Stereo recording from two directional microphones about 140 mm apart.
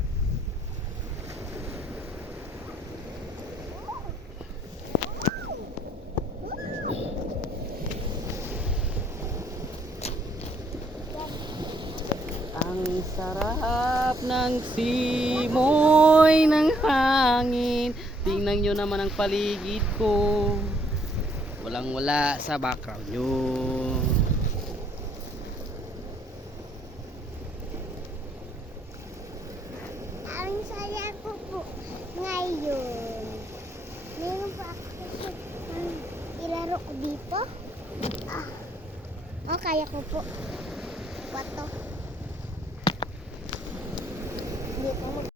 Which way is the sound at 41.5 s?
10° right (ahead or behind).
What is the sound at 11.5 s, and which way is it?
Boat, 35° right (ahead or behind).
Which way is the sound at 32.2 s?
20° right (ahead or behind).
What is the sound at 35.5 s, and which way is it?
Owl, 15° right (ahead or behind).